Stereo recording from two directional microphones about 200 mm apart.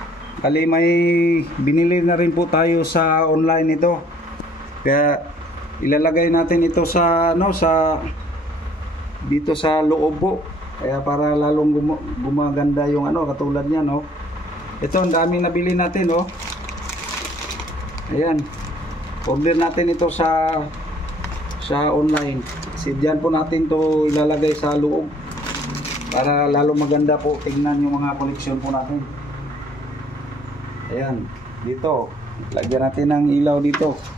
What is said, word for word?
Ali may binili na rin po tayo sa online ito. Kaya ilalagay natin ito sa ano sa dito sa loob po. Kaya para lalong gum gumaganda yung ano katulad niyan, no. Ito ang daming nabili natin, no. Ayan. Order natin ito sa sa online. Kasi diyan po natin to ilalagay sa loob para lalong maganda po tingnan yung mga koleksyon po natin. Ayan, dito lagyan natin ng ilaw dito.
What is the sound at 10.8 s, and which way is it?
Speech, 10° left (ahead or behind).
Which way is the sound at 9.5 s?
25° left (ahead or behind).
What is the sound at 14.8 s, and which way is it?
Speech, 45° left (ahead or behind).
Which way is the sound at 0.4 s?
50° left (ahead or behind).